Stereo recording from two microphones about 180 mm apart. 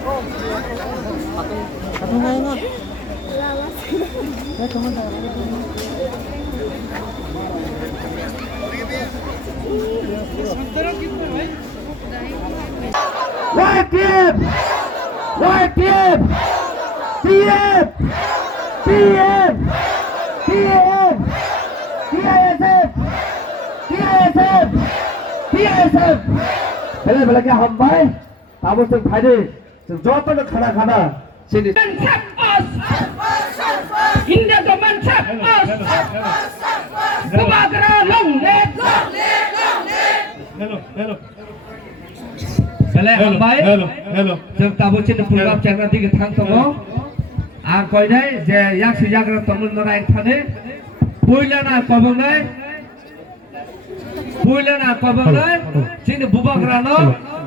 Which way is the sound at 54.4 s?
60° right (ahead or behind).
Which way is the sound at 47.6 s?
60° right (ahead or behind).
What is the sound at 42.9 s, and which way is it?
A man's voice, 35° right (ahead or behind).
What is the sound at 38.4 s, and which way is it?
Battle cry, 50° right (ahead or behind).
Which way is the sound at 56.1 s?
45° right (ahead or behind).